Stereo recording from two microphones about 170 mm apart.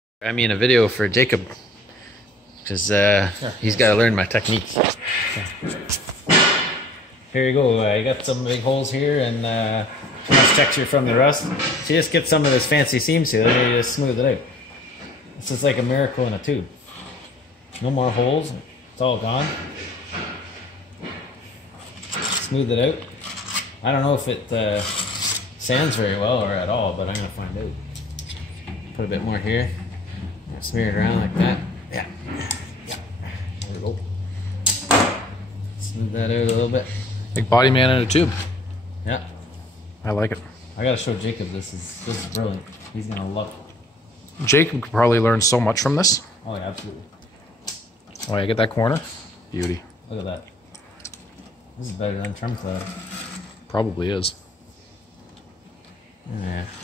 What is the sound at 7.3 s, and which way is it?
Speech, 45° left (ahead or behind).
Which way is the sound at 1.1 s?
15° left (ahead or behind).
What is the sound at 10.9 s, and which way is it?
Speech, 50° left (ahead or behind).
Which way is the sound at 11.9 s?
75° left (ahead or behind).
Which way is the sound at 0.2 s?
5° left (ahead or behind).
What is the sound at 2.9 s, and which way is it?
Speech, 10° left (ahead or behind).